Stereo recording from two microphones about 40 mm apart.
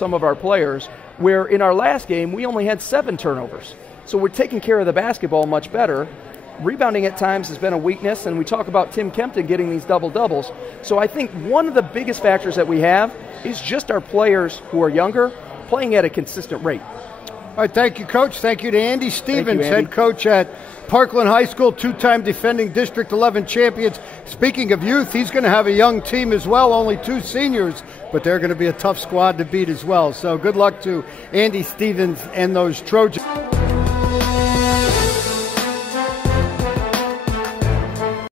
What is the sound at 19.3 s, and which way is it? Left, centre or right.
Speech, left.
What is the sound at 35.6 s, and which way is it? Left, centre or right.
Music, left.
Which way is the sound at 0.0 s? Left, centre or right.
Left.